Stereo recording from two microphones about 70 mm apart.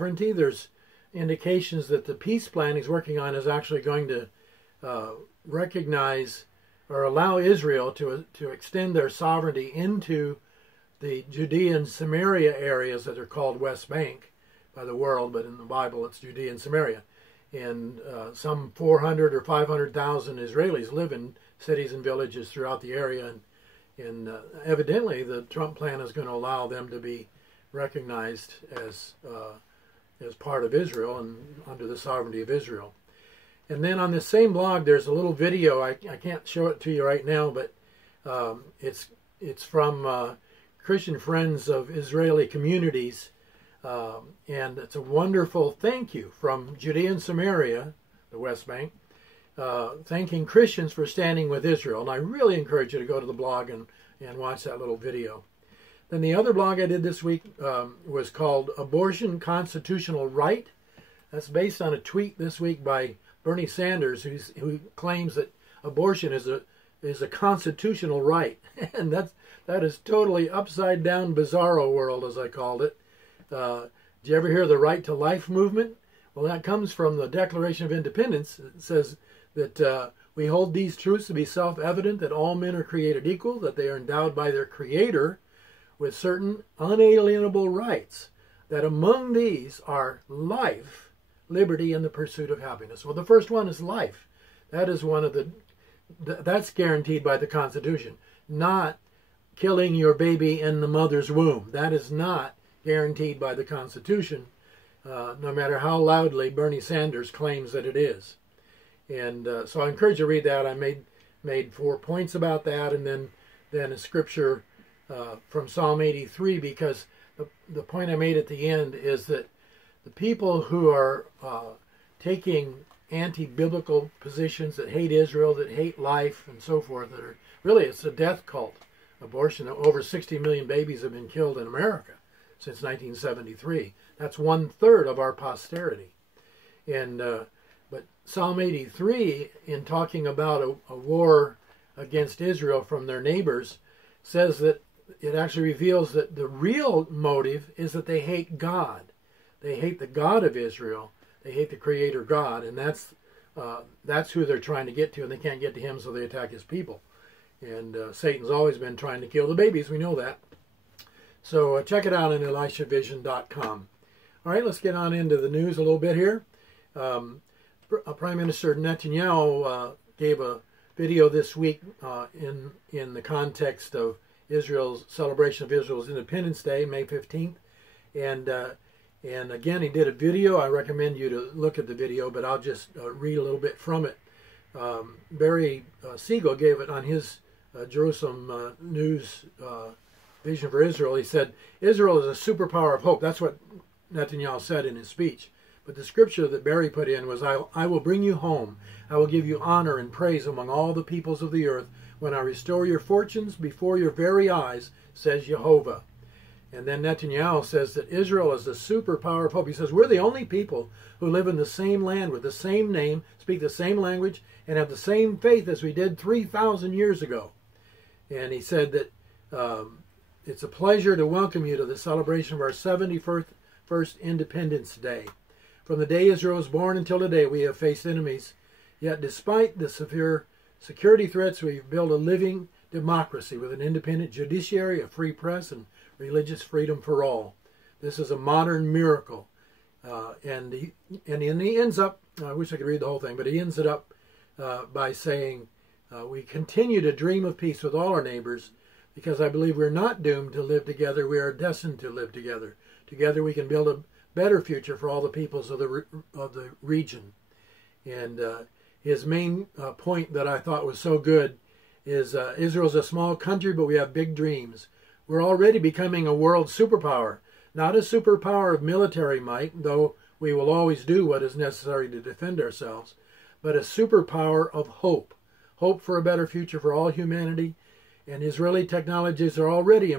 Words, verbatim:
sovereignty. There's indications that the peace plan he's working on is actually going to uh, recognize or allow Israel to, to extend their sovereignty into the Judea and Samaria areas that are called West Bank by the world, but in the Bible it's Judea and Samaria. And uh, some four hundred or five hundred thousand Israelis live in cities and villages throughout the area, and, and uh, evidently the Trump plan is going to allow them to be recognized as uh, as part of Israel and under the sovereignty of Israel. And then on this same blog, there's a little video. I, I can't show it to you right now, but um, it's it's from uh, Christian Friends of Israeli Communities, um, and it's a wonderful thank you from Judea and Samaria, the West Bank, uh, thanking Christians for standing with Israel. And I really encourage you to go to the blog and, and watch that little video. Then the other blog I did this week um, was called Abortion Constitutional Right. That's based on a tweet this week by Bernie Sanders, who's, who claims that abortion is a is a constitutional right, and that's that is totally upside down, bizarro world, as I called it. Uh, did you ever hear the Right to Life movement? Well, that comes from the Declaration of Independence. It says that uh, we hold these truths to be self-evident, that all men are created equal, that they are endowed by their Creator with certain unalienable rights, that among these are life, liberty, and the pursuit of happiness. Well, the first one is life. That is one of the, that's guaranteed by the Constitution. Not killing your baby in the mother's womb. That is not guaranteed by the Constitution, uh, no matter how loudly Bernie Sanders claims that it is. And uh, so I encourage you to read that. I made made four points about that, and then, then a scripture uh, from Psalm eighty-three, because the, the point I made at the end is that the people who are uh, taking anti-biblical positions that hate Israel, that hate life, and so forth, that are really, it's a death cult. Abortion, over sixty million babies have been killed in America since nineteen seventy-three. That's one third of our posterity. And uh, but Psalm eighty-three, in talking about a, a war against Israel from their neighbors, says that it actually reveals that the real motive is that they hate God. They hate the God of Israel. They hate the Creator God, and that's uh, that's who they're trying to get to, and they can't get to Him, so they attack His people. And uh, Satan's always been trying to kill the babies. We know that. So uh, check it out on Elisha Vision dot com. All right, let's get on into the news a little bit here. Um, Prime Minister Netanyahu uh, gave a video this week uh, in in the context of Israel's celebration of Israel's Independence Day, May fifteenth, and. Uh, And again, he did a video. I recommend you to look at the video, but I'll just uh, read a little bit from it. Um, Barry uh, Siegel gave it on his uh, Jerusalem uh, News uh, Vision for Israel. He said, Israel is a superpower of hope. That's what Netanyahu said in his speech. But the scripture that Barry put in was, I, I will bring you home. I will give you honor and praise among all the peoples of the earth when I restore your fortunes before your very eyes, says Jehovah. And then Netanyahu says that Israel is the superpower of hope. He says, we're the only people who live in the same land with the same name, speak the same language, and have the same faith as we did three thousand years ago. And he said that um, it's a pleasure to welcome you to the celebration of our seventy-first Independence Day. From the day Israel was born until today, we have faced enemies. Yet despite the severe security threats, we've built a living democracy with an independent judiciary, a free press, and religious freedom for all. This is a modern miracle. Uh, and, he, and, he, and he ends up, I wish I could read the whole thing, but he ends it up uh, by saying, uh, we continue to dream of peace with all our neighbors because I believe we're not doomed to live together. We are destined to live together. Together we can build a better future for all the peoples of the, re of the region. And uh, his main uh, point that I thought was so good is uh, Israel's a small country, but we have big dreams. We're already becoming a world superpower, not a superpower of military might, though we will always do what is necessary to defend ourselves, but a superpower of hope, hope for a better future for all humanity, and Israeli technologies are already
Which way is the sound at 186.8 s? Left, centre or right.
Right.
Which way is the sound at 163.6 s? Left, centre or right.
Right.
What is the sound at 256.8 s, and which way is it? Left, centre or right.
Speech, right.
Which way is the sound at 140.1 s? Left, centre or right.
Right.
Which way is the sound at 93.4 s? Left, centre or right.
Right.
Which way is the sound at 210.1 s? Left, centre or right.
Right.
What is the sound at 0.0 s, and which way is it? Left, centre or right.
Speech, right.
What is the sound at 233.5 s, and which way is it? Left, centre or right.
Speech, right.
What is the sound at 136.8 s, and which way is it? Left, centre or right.
Speech, right.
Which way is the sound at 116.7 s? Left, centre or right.
Right.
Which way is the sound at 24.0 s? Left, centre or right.
Right.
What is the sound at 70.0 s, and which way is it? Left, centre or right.
Speech, right.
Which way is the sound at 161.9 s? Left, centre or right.
Right.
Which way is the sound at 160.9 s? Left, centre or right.
Right.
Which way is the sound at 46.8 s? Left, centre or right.
Right.